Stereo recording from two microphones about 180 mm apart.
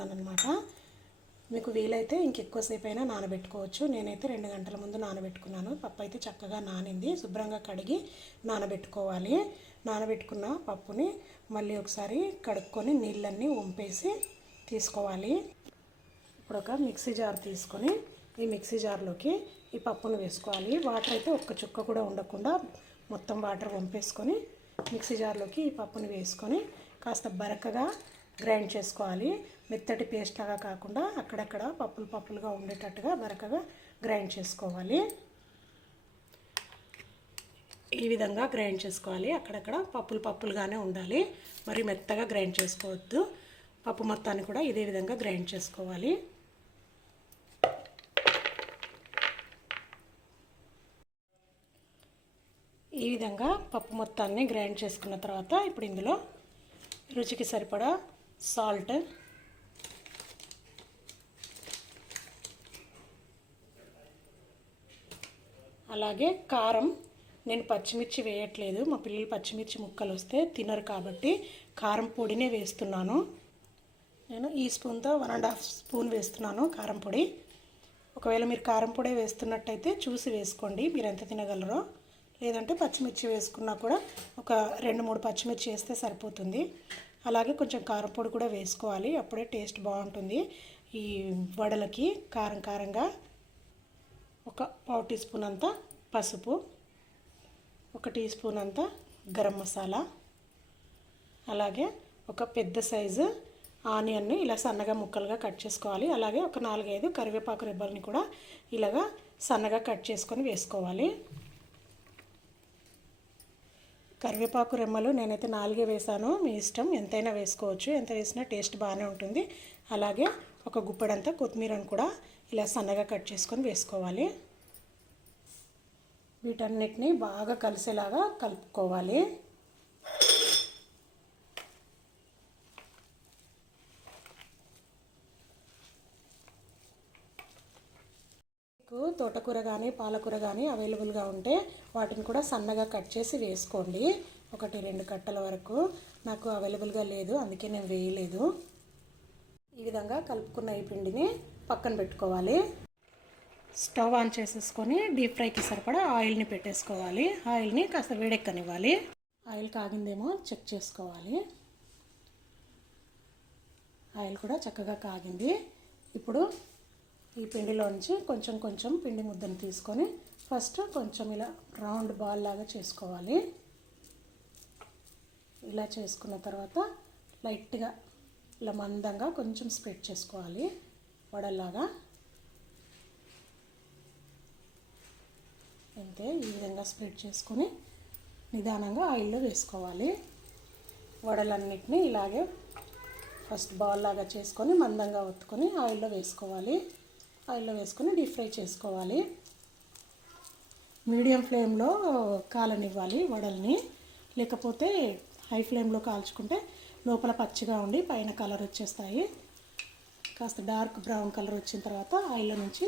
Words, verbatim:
అనమాట. మీకు వీలైతే ఇంకెక్కువసేపు అయినా నానబెట్టుకోవచ్చు. నేనైతే రెండు గంటల ముందు నానబెట్టుకున్నాను. పప్పు అయితే చక్కగా నానింది. శుభ్రంగా కడిగి నానబెట్టుకోవాలి. నానబెట్టుకున్న పప్పుని మళ్ళీ ఒకసారి కడుక్కొని నీళ్ళన్నీ వంపేసి తీసుకోవాలి. ఇప్పుడు ఒక మిక్సీ జార్ తీసుకొని ఈ మిక్సీ జార్లోకి ఈ పప్పును వేసుకోవాలి. వాటర్ అయితే ఒక్క చుక్క కూడా ఉండకుండా మొత్తం వాటర్ వంపేసుకొని మిక్సీ జార్లోకి ఈ పప్పుని వేసుకొని కాస్త బరకగా గ్రైండ్ చేసుకోవాలి. మెత్తటి పేస్ట్ లాగా కాకుండా అక్కడక్కడ పప్పులు పప్పులుగా ఉండేటట్టుగా బరకగా గ్రైండ్ చేసుకోవాలి. ఈ విధంగా గ్రైండ్ చేసుకోవాలి. అక్కడక్కడ పప్పులు పప్పులుగానే ఉండాలి, మరి మెత్తగా గ్రైండ్ చేసుకోవద్దు. పప్పు మొత్తాన్ని కూడా ఇదే విధంగా గ్రైండ్ చేసుకోవాలి. ఈ విధంగా పప్పు మొత్తాన్ని గ్రైండ్ చేసుకున్న తర్వాత ఇప్పుడు ఇందులో రుచికి సరిపడా సాల్ట్, అలాగే కారం. నేను పచ్చిమిర్చి వేయట్లేదు, మా పిల్లలు పచ్చిమిర్చి ముక్కలు వస్తే తినరు కాబట్టి కారం పొడినే వేస్తున్నాను. నేను ఈ స్పూన్తో వన్ అండ్ హాఫ్ స్పూన్ వేస్తున్నాను కారం పొడి. ఒకవేళ మీరు కారం పొడి వేస్తున్నట్టయితే చూసి వేసుకోండి మీరు ఎంత తినగలరో. లేదంటే పచ్చిమిర్చి వేసుకున్నా కూడా ఒక రెండు మూడు పచ్చిమిర్చి వేస్తే సరిపోతుంది. అలాగే కొంచెం కారం పొడి కూడా వేసుకోవాలి, అప్పుడే టేస్ట్ బాగుంటుంది. ఈ వడలకి కారం కారంగా ఒక పావు టీ స్పూన్ అంతా పసుపు, ఒక టీ స్పూన్ అంతా గరం మసాలా, అలాగే ఒక పెద్ద సైజు ఆనియన్ని ఇలా సన్నగా ముక్కలుగా కట్ చేసుకోవాలి. అలాగే ఒక నాలుగైదు కరివేపాకు రెబ్బల్ని కూడా ఇలాగా సన్నగా కట్ చేసుకొని వేసుకోవాలి. కరివేపాకు రెమ్మలు నేనైతే నాలుగే వేసాను, మీ ఇష్టం ఎంతైనా వేసుకోవచ్చు, ఎంత వేసినా టేస్ట్ బాగానే ఉంటుంది. అలాగే ఒక గుప్పెడంతా కొత్తిమీరను కూడా ఇలా సన్నగా కట్ చేసుకొని వేసుకోవాలి. వీటన్నిటిని బాగా కలిసేలాగా కలుపుకోవాలి. తోటకూర కానీ పాలకూర కానీ అవైలబుల్గా ఉంటే వాటిని కూడా సన్నగా కట్ చేసి వేసుకోండి. ఒకటి రెండు కట్టల వరకు నాకు అవైలబుల్గా లేదు, అందుకే నేను వేయలేదు. ఈ విధంగా కలుపుకున్న ఈ పిండిని పక్కన పెట్టుకోవాలి. స్టవ్ ఆన్ చేసేసుకొని డీప్ ఫ్రైకి సరిపడా ఆయిల్ని పెట్టేసుకోవాలి. ఆయిల్ని కాస్త వేడెక్కనివ్వాలి. ఆయిల్ కాగిందేమో చెక్ చేసుకోవాలి. ఆయిల్ కూడా చక్కగా కాగింది. ఇప్పుడు ఈ పిండిలోంచి కొంచెం కొంచెం పిండి ముద్దను తీసుకొని ఫస్ట్ కొంచెం ఇలా రౌండ్ బాల్ లాగా చేసుకోవాలి. ఇలా చేసుకున్న తర్వాత లైట్గా ఇలా మందంగా కొంచెం స్ప్రెడ్ చేసుకోవాలి వడలాగా. అంతే, ఈ విధంగా స్ప్రెడ్ చేసుకొని నిదానంగా ఆయిల్లో వేసుకోవాలి. వడలన్నిటినీ ఇలాగే ఫస్ట్ బాల్ లాగా చేసుకొని మందంగా ఒత్తుకొని ఆయిల్లో వేసుకోవాలి. ఆయిల్లో వేసుకొని డీప్ ఫ్రై చేసుకోవాలి. మీడియం ఫ్లేమ్లో కాలనివ్వాలి వడల్ని, లేకపోతే హై ఫ్లేమ్లో కాల్చుకుంటే లోపల పచ్చిగా ఉండి పైన కలర్ వచ్చేస్తాయి. కాస్త డార్క్ బ్రౌన్ కలర్ వచ్చిన తర్వాత ఆయిల్లో నుంచి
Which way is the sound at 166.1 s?
20° right (ahead or behind).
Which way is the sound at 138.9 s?
25° right (ahead or behind).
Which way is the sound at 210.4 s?
25° right (ahead or behind).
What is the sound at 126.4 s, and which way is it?
A woman's voice, 20° right (ahead or behind).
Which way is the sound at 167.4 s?
15° right (ahead or behind).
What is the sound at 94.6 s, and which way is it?
A woman's voice, centre (ahead or behind).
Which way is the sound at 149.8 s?
15° right (ahead or behind).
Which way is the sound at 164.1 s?
20° right (ahead or behind).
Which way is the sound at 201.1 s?
20° right (ahead or behind).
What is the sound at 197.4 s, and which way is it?
A woman's voice, 20° right (ahead or behind).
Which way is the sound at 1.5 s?
Centre (ahead or behind).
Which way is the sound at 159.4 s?
25° right (ahead or behind).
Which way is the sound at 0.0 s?
Centre (ahead or behind).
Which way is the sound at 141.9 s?
20° right (ahead or behind).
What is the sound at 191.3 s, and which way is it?
A woman's voice, 20° right (ahead or behind).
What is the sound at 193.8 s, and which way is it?
A woman's voice, 20° right (ahead or behind).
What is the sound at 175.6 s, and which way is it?
A woman's voice, 20° right (ahead or behind).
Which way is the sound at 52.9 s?
5° left (ahead or behind).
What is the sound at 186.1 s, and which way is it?
A woman's voice, 20° right (ahead or behind).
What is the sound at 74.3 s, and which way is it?
Speech, centre (ahead or behind).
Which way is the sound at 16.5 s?
15° right (ahead or behind).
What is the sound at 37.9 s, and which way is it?
Speech, centre (ahead or behind).